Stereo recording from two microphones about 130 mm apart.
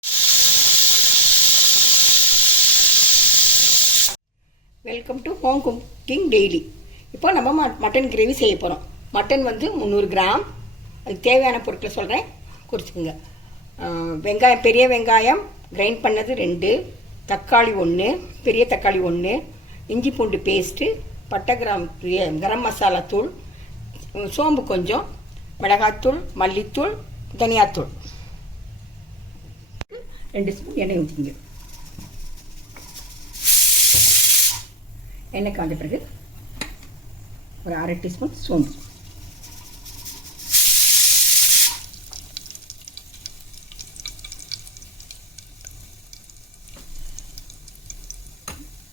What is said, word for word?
Welcome to home cooking daily. இப்போ நம்ம mutton gravy செய்ய போகிறோம். மட்டன் வந்து முந்நூறு கிராம். அதுக்கு தேவையான பொருட்களை சொல்கிறேன், குறிச்சிக்கோங்க. வெங்காயம், பெரிய வெங்காயம் கிரைண்ட் பண்ணது ரெண்டு, தக்காளி ஒன்று, பெரிய தக்காளி ஒன்று, இஞ்சி பூண்டு பேஸ்ட்டு, பட்டை கிராம், கரம் மசாலா தூள், சோம்பு கொஞ்சம், மிளகாத்தூள், மல்லித்தூள், தனியாத்தூள். ரெண்டு ஸ்பூன் எண்ணெய் ஊற்றிங்க. எண்ணெய் காய்ஞ்ச பிறகு ஒரு அரை டீஸ்பூன் சோம்பு,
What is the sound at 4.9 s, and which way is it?
Speech, 65° left (ahead or behind).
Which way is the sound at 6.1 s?
80° left.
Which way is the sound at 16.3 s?
75° left (ahead or behind).